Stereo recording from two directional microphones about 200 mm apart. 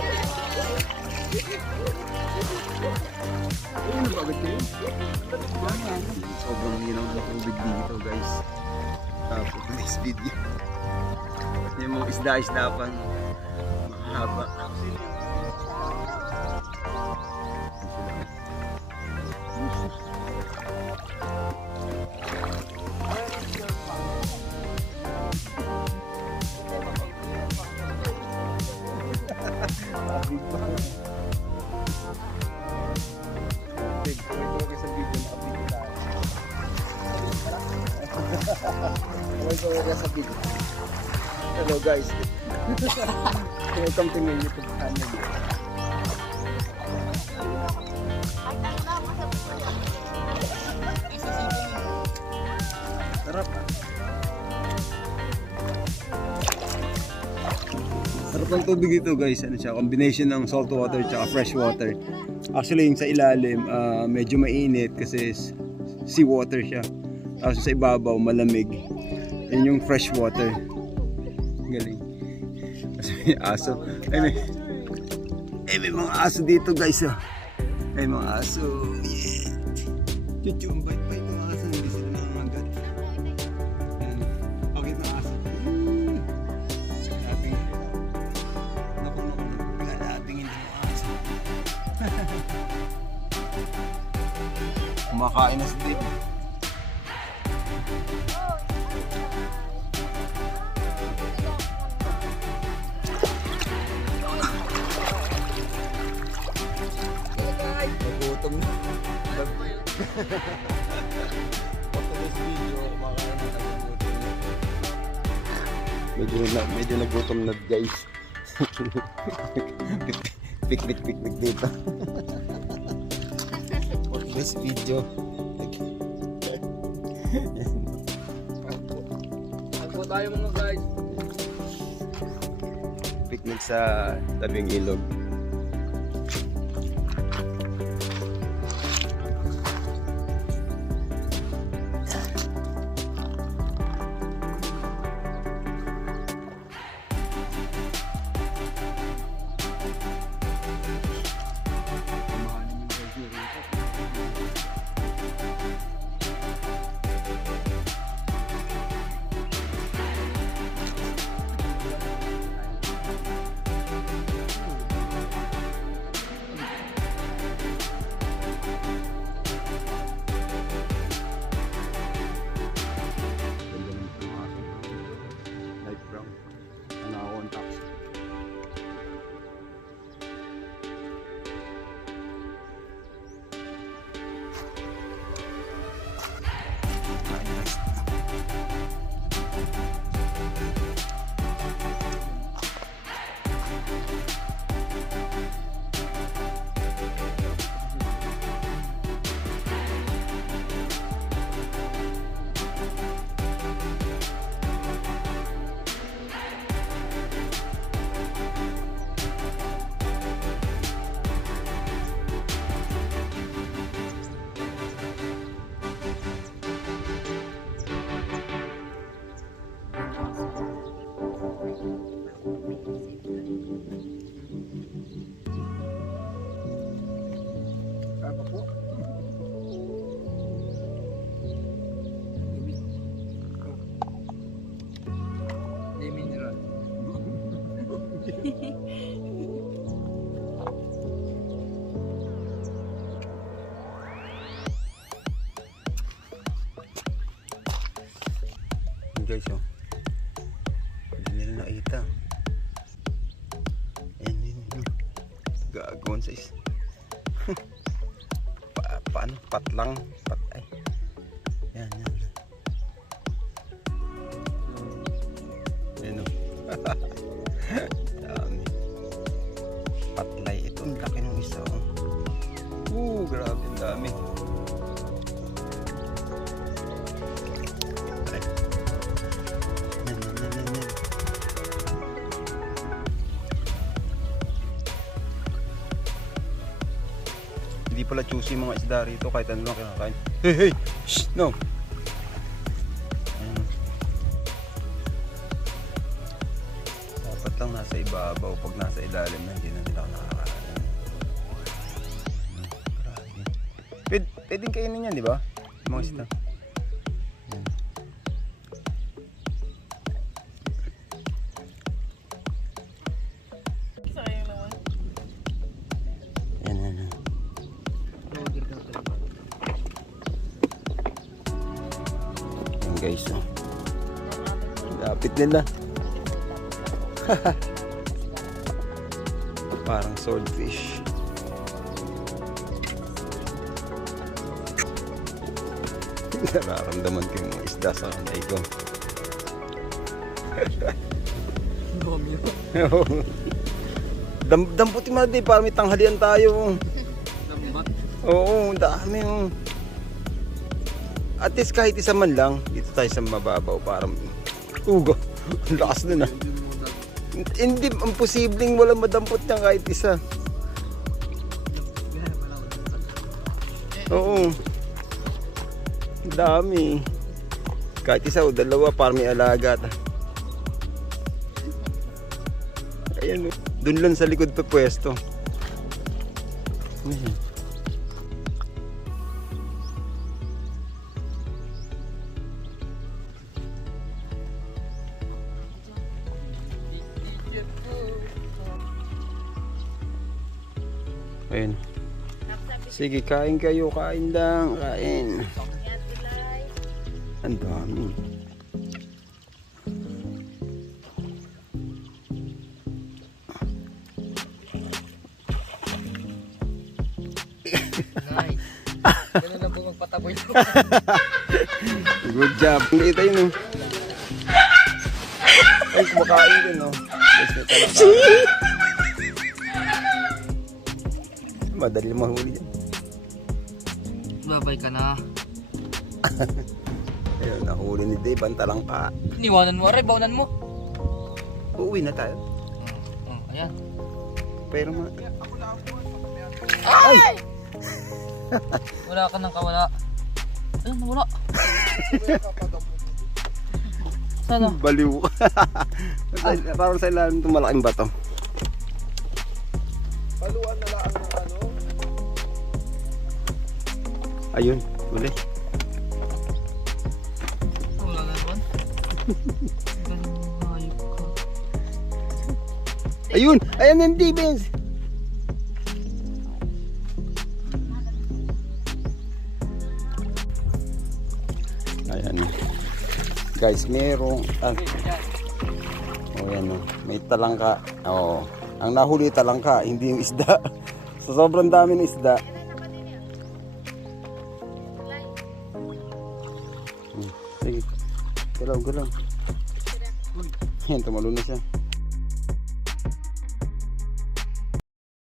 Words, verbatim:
Ayun na bagay kayo. Sobrang hinaw na tubig dito guys. Tapos next video. Yung mga isda-isda pa. Mahaba. Hello guys. Welcome to my YouTube channel. Sarap. Sarap ng tubig ito guys. Ano siya? Combination ng salt water at fresh water. Actually yung sa ilalim uh, medyo mainit kasi sea water siya. Tapos sa ibabaw malamig. Yun yung fresh water. Galing. Kasi may aso. Ay may, ay may mga aso dito guys. Oh. Ay mga aso. Yeah. Chuchu, ang bait-bait mga aso. Hindi sila nangangagat. Okay mga aso. Labing. Naku naku. Labingin din mga aso. Kumakain na si Dave. Nagutom na. After this video, kumakain na nagutom na. Medyo, na, medyo nagutom na guys. Pik pik pik pik dito. For this video. Agpo tayo mga guys. Picnic sa tabing ilog. Guys, oh. Hindi nila nakita. Ayan, ayan, ayan. Gagawin sa is. pa paano? Patlang. Pat ay. Yan, yan. Yan o. Dami. Patlay. Ito ang laki ng isa oh. Uh, grabe ang dami. Ay. Yan, yan, yan, yan, yan. Hindi pala choosy mga isda rito kahit ano lang kinakain. Hey, hey! Shh! No! Ayan. Dapat lang nasa ibabaw. Pag nasa ilalim na, hindi na nila nakakain. Grabe. Pwede, pwedeng kainin yan, di ba? Mga isda. Ayan. Sayang naman. Ayan, ayan, ayan. Guys, oh. Lapit nila. Parang swordfish. Nararamdaman ko yung mga isda sa kamay ko. Dam damputin mo natin para may tanghalian tayo. Dambat? Oo, dami oh. At least kahit isa man lang, dito tayo sa mababaw para ugo, lakas nun ah. Hindi, ang posibleng walang madampot niya kahit isa. Oo. Dami. Kahit isa o dalawa para may alaga. Ayan, dun lang sa likod pa pwesto. Ayan. Ayun. Sige, kain kayo, kain lang, kain. Ang dami. Nice. Ganun lang po magpataboy. Good job. Hindi tayo no. Ay, kumakain din no. Madali mahuli dyan. Babay ka na. Ayun, nahuli ni Dave, ang talangka. Niwanan mo, aray, baunan mo. Uuwi na tayo. Oh, oh, ayan. Pero ma... Ay! Wala ka nang kawala. Ayun, nawala. Sana? Baliw ka. Parang sa ilalim itong malaking bato. Baluan na lang ang ano. Ayun, uli. Wala na naman. Ayun, ayan yung D-Benz. Ayan. Guys, merong ah. Oh, yan oh. May talangka. Oh. Ang nahuli talangka, hindi yung isda. So sobrang dami ng isda. Hmm. Sige. Galaw, galaw. Yan, tumalo na siya.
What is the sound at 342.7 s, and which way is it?
Speech, centre (ahead or behind).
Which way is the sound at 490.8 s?
15° left (ahead or behind).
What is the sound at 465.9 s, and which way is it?
Music, centre (ahead or behind).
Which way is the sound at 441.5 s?
15° left (ahead or behind).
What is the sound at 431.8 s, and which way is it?
Speech, 10° right (ahead or behind).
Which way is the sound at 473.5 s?
20° left (ahead or behind).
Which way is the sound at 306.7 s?
Centre (ahead or behind).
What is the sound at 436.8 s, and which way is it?
A child's voice, 25° left (ahead or behind).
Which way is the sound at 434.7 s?
10° right (ahead or behind).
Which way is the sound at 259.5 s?
5° left (ahead or behind).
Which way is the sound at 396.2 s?
40° left (ahead or behind).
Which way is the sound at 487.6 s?
Centre (ahead or behind).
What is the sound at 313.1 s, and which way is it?
Music, centre (ahead or behind).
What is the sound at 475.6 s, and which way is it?
Music, 10° right (ahead or behind).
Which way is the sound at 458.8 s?
35° left (ahead or behind).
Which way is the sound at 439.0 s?
20° left (ahead or behind).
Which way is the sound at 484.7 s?
10° right (ahead or behind).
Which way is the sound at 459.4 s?
Centre (ahead or behind).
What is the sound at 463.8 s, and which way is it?
Speech, centre (ahead or behind).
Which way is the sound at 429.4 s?
40° left (ahead or behind).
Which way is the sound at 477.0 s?
15° left (ahead or behind).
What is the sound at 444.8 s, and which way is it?
Speech, centre (ahead or behind).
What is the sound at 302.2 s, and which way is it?
Music, centre (ahead or behind).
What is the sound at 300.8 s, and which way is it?
Music, centre (ahead or behind).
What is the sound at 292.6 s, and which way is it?
Music, centre (ahead or behind).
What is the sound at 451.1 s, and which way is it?
Music, 15° right (ahead or behind).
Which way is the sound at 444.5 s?
15° left (ahead or behind).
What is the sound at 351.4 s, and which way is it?
Speech, 5° right (ahead or behind).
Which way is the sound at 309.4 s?
Centre (ahead or behind).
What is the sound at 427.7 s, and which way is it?
Speech, 15° right (ahead or behind).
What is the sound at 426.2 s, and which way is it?
Speech, 15° right (ahead or behind).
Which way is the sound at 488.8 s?
20° left (ahead or behind).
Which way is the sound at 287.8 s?
5° left (ahead or behind).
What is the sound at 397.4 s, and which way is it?
Music, 10° left (ahead or behind).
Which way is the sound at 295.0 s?
Centre (ahead or behind).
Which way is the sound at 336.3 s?
Centre (ahead or behind).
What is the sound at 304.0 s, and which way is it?
Speech, 5° left (ahead or behind).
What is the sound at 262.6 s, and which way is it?
Music, centre (ahead or behind).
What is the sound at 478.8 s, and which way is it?
Speech, 15° left (ahead or behind).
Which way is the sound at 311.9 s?
Centre (ahead or behind).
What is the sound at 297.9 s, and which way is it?
Music, 10° left (ahead or behind).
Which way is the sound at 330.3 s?
Centre (ahead or behind).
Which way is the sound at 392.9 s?
5° left (ahead or behind).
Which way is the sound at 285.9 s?
Centre (ahead or behind).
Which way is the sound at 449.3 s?
Centre (ahead or behind).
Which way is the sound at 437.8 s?
15° left (ahead or behind).